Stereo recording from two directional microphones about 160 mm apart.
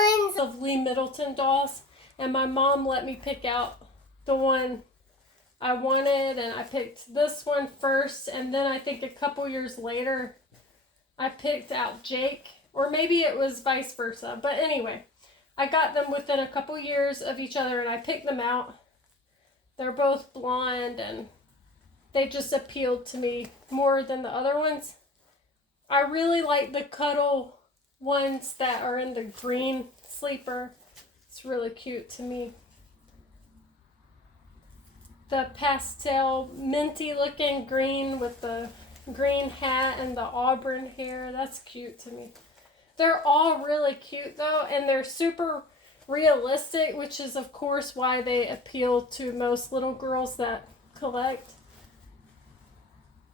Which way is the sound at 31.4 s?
30° left (ahead or behind).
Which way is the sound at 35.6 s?
30° left (ahead or behind).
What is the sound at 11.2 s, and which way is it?
A woman's voice, 30° left (ahead or behind).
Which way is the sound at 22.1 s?
30° left (ahead or behind).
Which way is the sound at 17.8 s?
30° left (ahead or behind).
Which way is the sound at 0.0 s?
25° left (ahead or behind).